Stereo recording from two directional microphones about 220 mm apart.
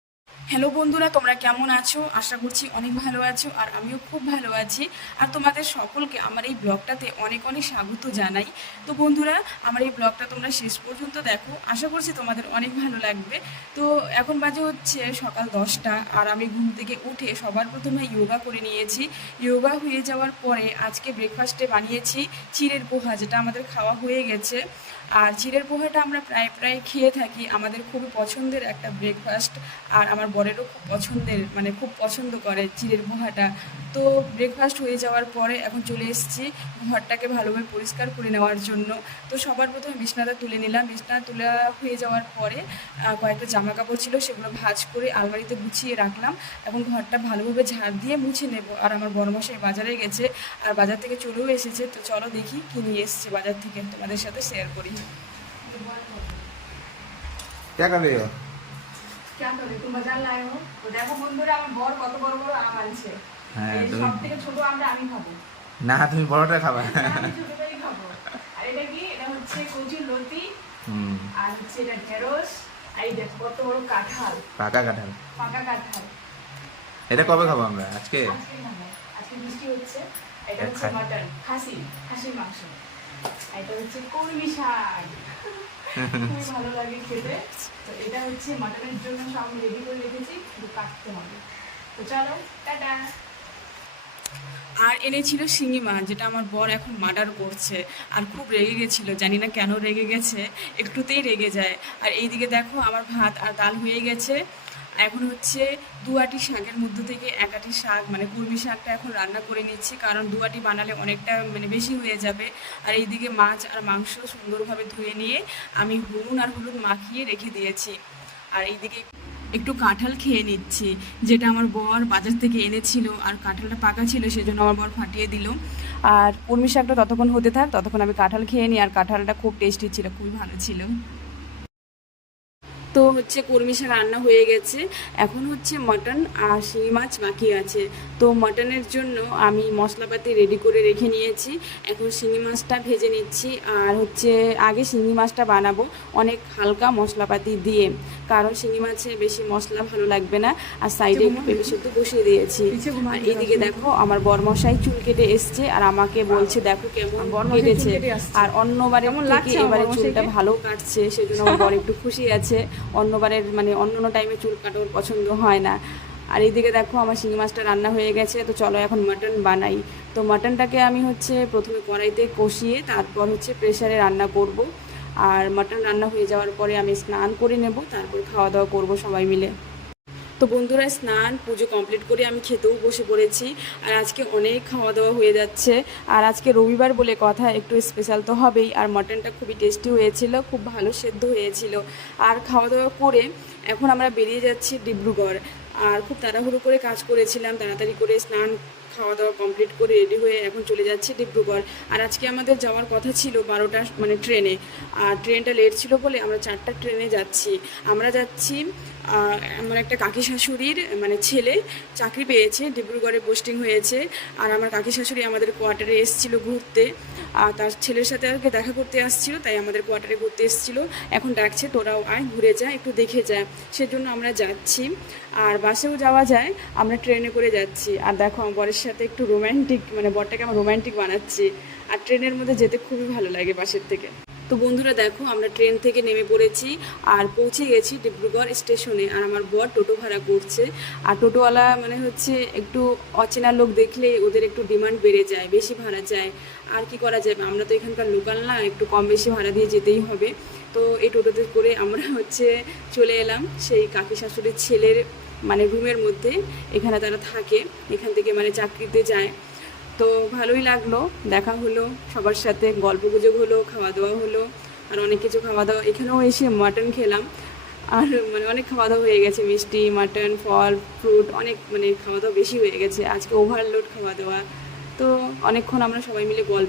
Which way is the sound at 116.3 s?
45° left (ahead or behind).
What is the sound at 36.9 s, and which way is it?
Speech, 45° left (ahead or behind).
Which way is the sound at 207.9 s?
50° left (ahead or behind).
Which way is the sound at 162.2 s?
45° left (ahead or behind).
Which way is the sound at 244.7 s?
50° left (ahead or behind).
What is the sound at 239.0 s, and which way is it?
Speech, 50° left (ahead or behind).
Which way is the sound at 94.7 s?
45° left (ahead or behind).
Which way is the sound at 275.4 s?
45° left (ahead or behind).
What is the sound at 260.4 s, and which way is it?
Speech, 50° left (ahead or behind).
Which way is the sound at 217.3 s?
45° left (ahead or behind).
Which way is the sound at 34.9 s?
45° left (ahead or behind).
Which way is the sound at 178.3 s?
45° left (ahead or behind).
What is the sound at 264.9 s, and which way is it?
Speech, 45° left (ahead or behind).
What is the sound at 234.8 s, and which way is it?
Speech, 50° left (ahead or behind).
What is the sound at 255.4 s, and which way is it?
Speech, 45° left (ahead or behind).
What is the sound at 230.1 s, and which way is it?
A woman's voice, 40° left (ahead or behind).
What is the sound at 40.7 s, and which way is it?
Speech, 50° left (ahead or behind).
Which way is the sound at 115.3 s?
50° left (ahead or behind).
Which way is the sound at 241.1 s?
50° left (ahead or behind).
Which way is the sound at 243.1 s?
50° left (ahead or behind).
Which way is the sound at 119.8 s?
50° left (ahead or behind).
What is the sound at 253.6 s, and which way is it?
Speech, 45° left (ahead or behind).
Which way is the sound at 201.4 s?
45° left (ahead or behind).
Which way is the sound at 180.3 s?
45° left (ahead or behind).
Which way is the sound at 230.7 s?
35° left (ahead or behind).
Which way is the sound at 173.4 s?
45° left (ahead or behind).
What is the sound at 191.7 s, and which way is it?
Speech, 45° left (ahead or behind).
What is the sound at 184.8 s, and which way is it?
Speech, 45° left (ahead or behind).